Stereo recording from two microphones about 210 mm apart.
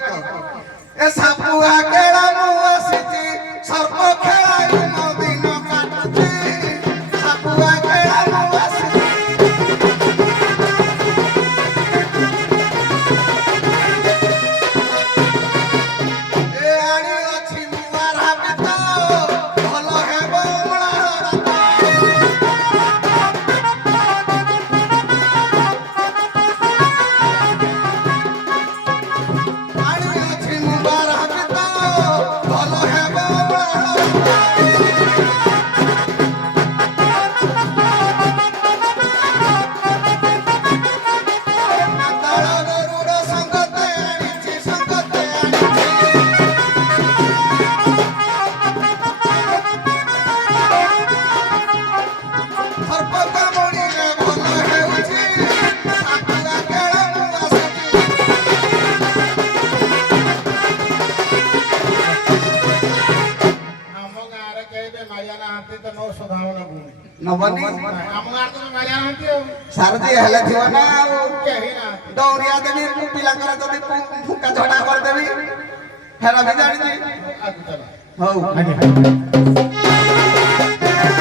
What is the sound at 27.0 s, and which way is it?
Music, 20° right (ahead or behind).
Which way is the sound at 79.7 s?
20° right (ahead or behind).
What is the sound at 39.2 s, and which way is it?
Music, 20° right (ahead or behind).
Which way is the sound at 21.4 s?
20° right (ahead or behind).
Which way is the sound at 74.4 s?
20° right (ahead or behind).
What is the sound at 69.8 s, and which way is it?
A man's voice, 20° right (ahead or behind).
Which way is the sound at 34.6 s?
20° right (ahead or behind).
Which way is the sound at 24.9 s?
20° right (ahead or behind).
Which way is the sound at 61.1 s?
15° right (ahead or behind).